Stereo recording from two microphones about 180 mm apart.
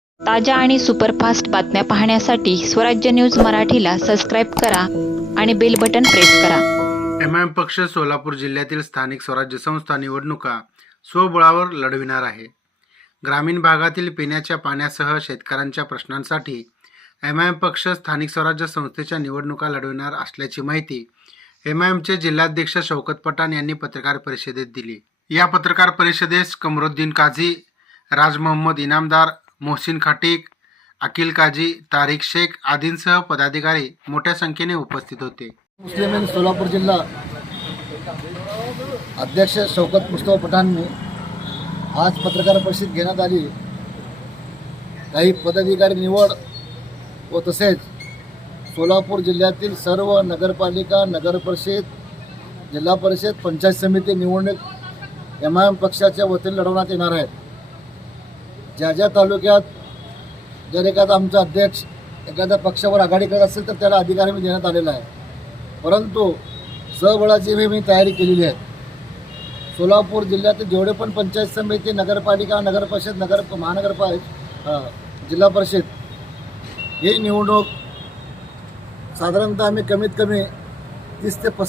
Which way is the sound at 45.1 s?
10° right (ahead or behind).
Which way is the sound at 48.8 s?
10° right (ahead or behind).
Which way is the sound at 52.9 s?
10° right (ahead or behind).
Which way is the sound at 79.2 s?
10° right (ahead or behind).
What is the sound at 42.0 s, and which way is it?
A man's voice, 20° right (ahead or behind).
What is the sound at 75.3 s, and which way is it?
A man's voice, 10° right (ahead or behind).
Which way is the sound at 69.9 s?
10° right (ahead or behind).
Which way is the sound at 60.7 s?
10° right (ahead or behind).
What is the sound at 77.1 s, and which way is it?
A man's voice, 5° right (ahead or behind).